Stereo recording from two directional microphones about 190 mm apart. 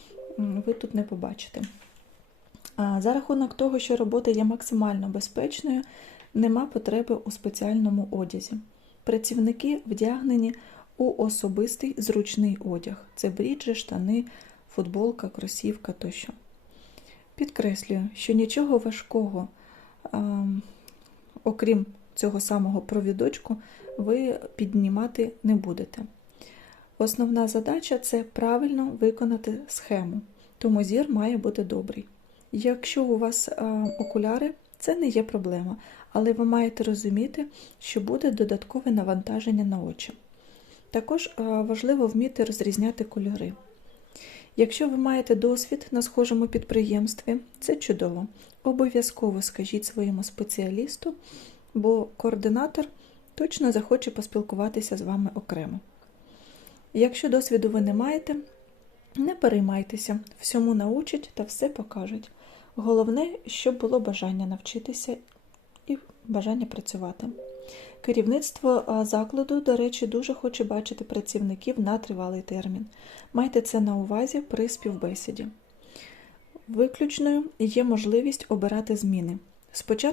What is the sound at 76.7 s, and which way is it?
Speech, 40° left (ahead or behind).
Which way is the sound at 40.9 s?
45° left (ahead or behind).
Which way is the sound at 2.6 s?
35° left (ahead or behind).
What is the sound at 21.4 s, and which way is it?
Speech, 45° left (ahead or behind).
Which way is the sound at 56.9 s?
45° left (ahead or behind).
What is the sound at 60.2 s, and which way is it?
Speech, 45° left (ahead or behind).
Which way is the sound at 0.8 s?
40° left (ahead or behind).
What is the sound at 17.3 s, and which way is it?
Speech, 40° left (ahead or behind).